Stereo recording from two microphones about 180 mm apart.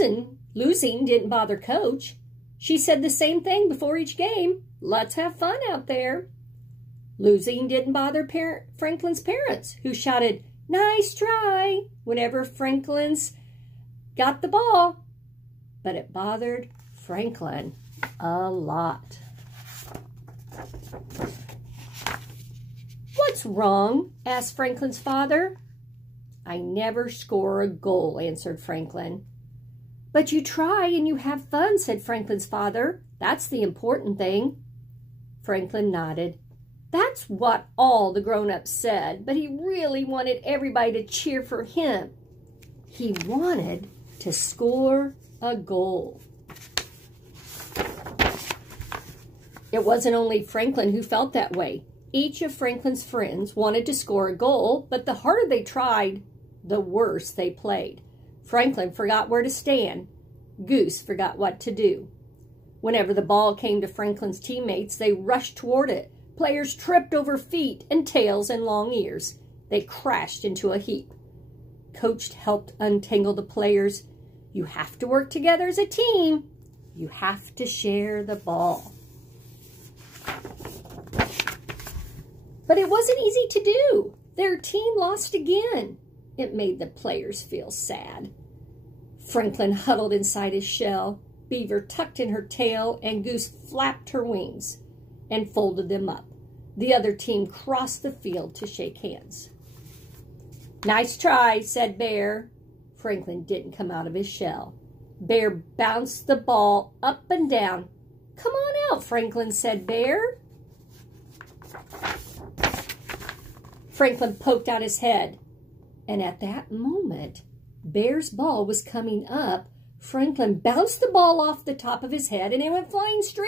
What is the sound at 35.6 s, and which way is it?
Speech, 20° left (ahead or behind).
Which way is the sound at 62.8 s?
15° left (ahead or behind).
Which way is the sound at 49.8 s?
15° left (ahead or behind).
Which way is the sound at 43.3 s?
20° left (ahead or behind).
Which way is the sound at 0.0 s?
15° left (ahead or behind).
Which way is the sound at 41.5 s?
20° left (ahead or behind).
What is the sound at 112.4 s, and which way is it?
Cupboard open or close, 20° right (ahead or behind).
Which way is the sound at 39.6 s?
Centre (ahead or behind).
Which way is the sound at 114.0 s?
15° left (ahead or behind).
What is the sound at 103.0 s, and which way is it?
A woman's voice, 15° left (ahead or behind).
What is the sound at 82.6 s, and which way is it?
A woman's voice, 15° left (ahead or behind).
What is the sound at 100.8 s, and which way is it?
Speech, 20° left (ahead or behind).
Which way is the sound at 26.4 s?
15° left (ahead or behind).